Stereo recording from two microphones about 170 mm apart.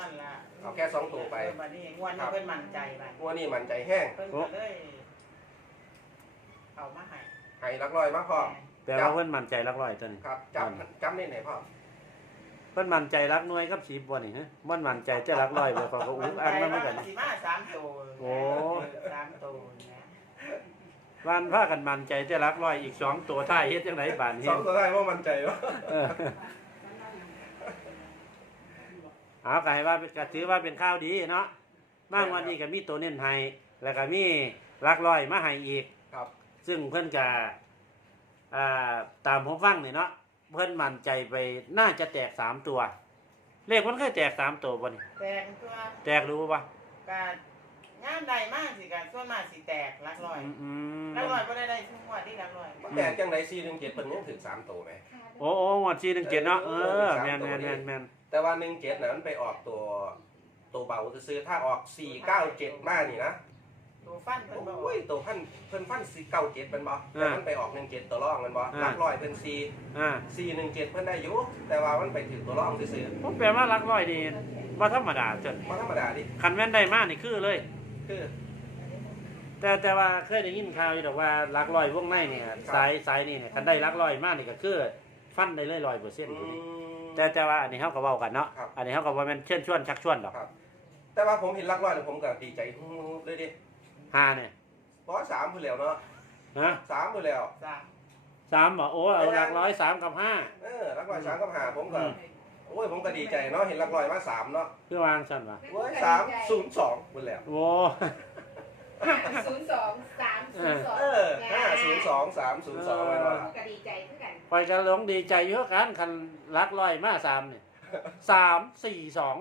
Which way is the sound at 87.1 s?
15° left (ahead or behind).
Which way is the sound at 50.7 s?
10° left (ahead or behind).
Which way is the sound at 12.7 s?
20° left (ahead or behind).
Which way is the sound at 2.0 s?
15° right (ahead or behind).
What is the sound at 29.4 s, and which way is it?
A man's voice, 20° left (ahead or behind).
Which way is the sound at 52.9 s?
10° left (ahead or behind).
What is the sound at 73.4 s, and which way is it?
A man's voice, 10° left (ahead or behind).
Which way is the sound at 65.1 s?
10° left (ahead or behind).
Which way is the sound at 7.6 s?
10° left (ahead or behind).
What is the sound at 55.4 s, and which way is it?
A man's voice, 5° left (ahead or behind).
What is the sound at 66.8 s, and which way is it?
A man's voice, 5° left (ahead or behind).